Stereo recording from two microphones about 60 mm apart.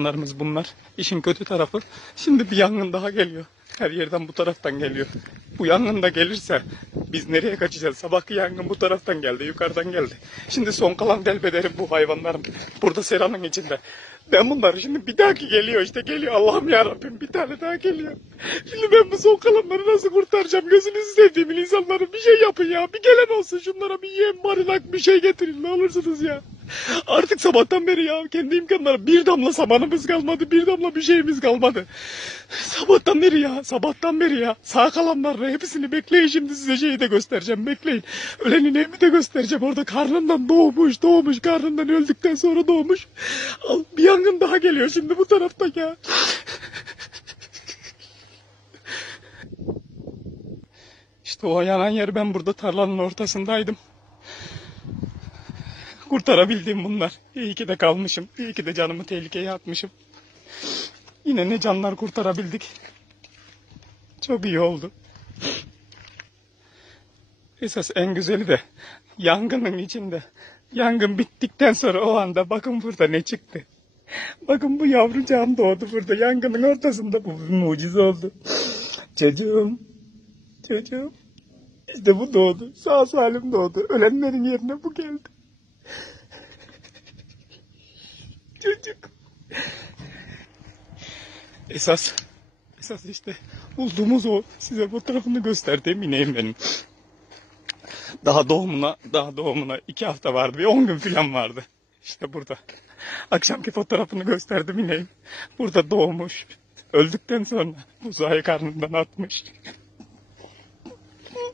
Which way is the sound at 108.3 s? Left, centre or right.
Centre.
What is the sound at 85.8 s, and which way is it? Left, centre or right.
Pant, right.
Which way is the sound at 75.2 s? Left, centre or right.
Right.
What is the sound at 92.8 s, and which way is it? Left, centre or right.
Speech, right.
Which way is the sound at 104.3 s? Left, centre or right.
Right.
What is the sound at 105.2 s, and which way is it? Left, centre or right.
Speech, centre.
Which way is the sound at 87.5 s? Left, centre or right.
Right.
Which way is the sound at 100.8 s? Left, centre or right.
Right.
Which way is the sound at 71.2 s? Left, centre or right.
Centre.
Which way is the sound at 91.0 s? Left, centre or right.
Centre.